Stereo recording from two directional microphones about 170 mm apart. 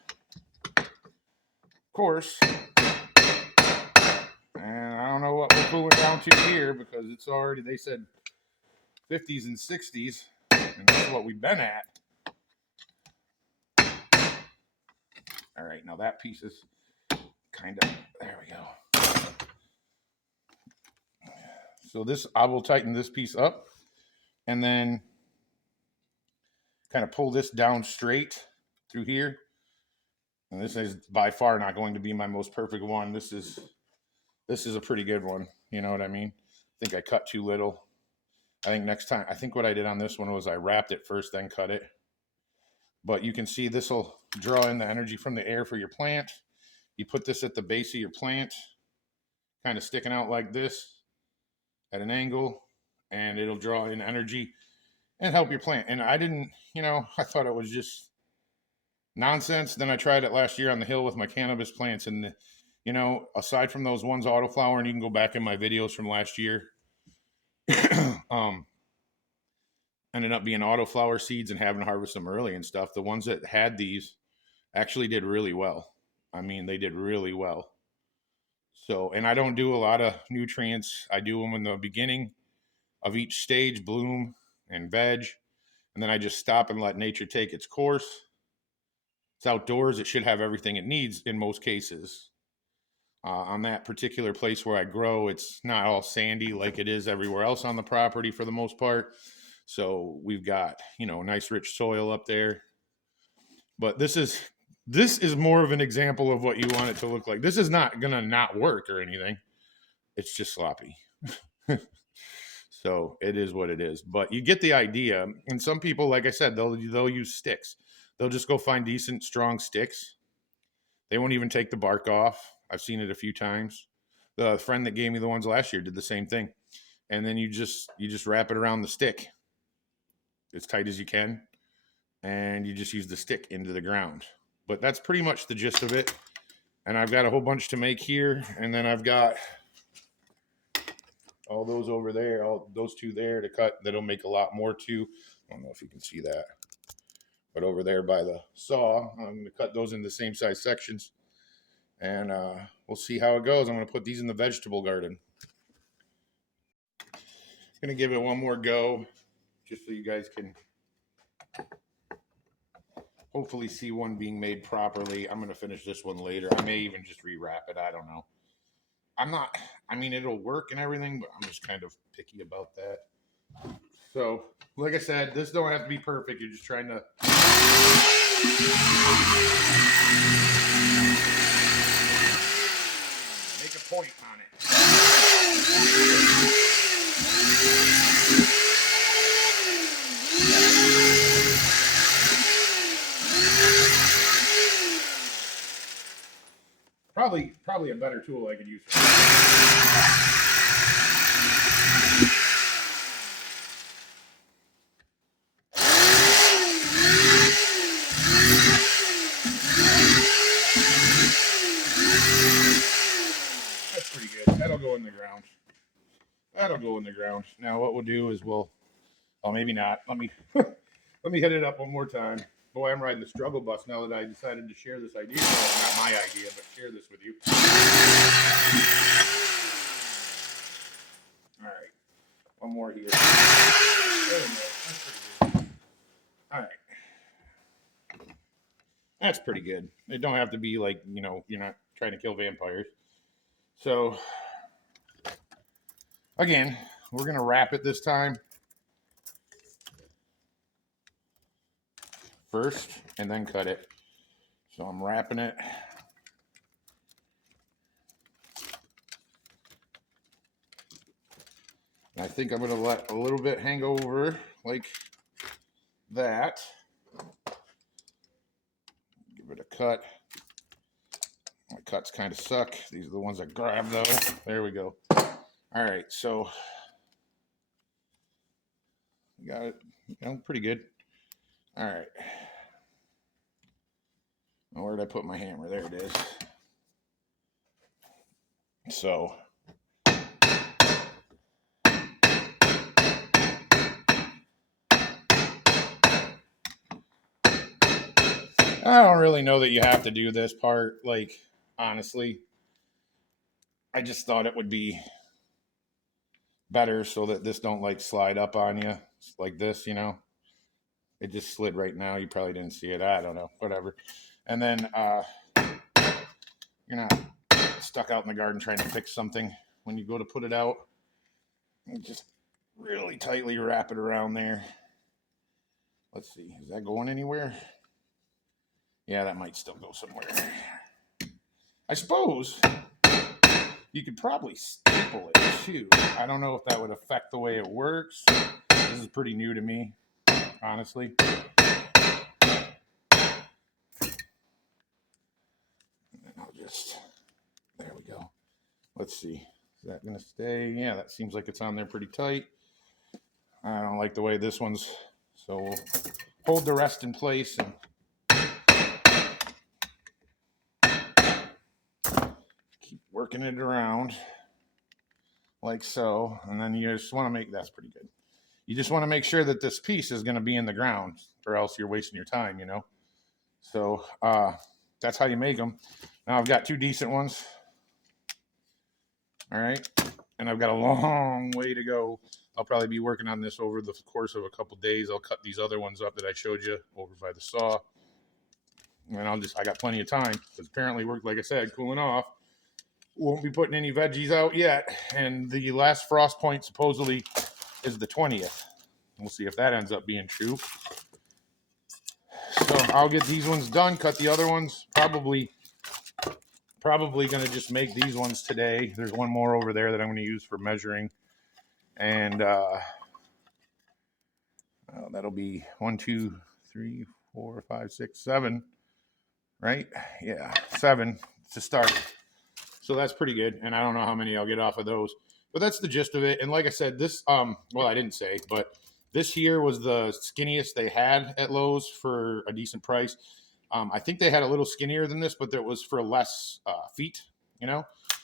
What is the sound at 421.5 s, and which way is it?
Dishes, 20° left (ahead or behind).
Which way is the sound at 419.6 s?
10° left (ahead or behind).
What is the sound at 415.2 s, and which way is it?
Speech, 15° left (ahead or behind).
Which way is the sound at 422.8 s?
25° left (ahead or behind).